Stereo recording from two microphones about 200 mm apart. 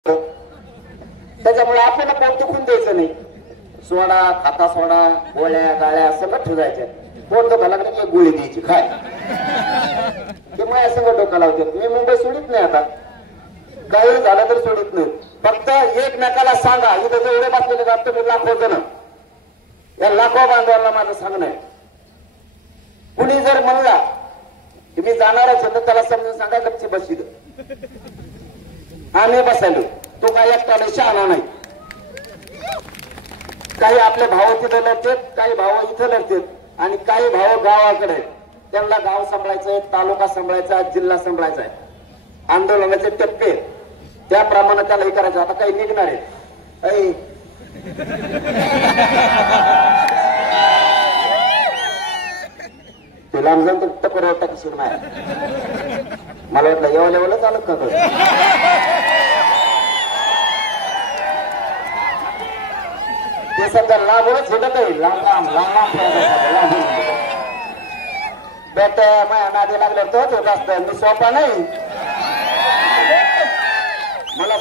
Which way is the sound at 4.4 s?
65° right (ahead or behind).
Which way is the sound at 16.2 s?
30° left (ahead or behind).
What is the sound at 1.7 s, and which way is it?
A man's voice, 60° right (ahead or behind).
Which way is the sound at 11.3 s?
65° right (ahead or behind).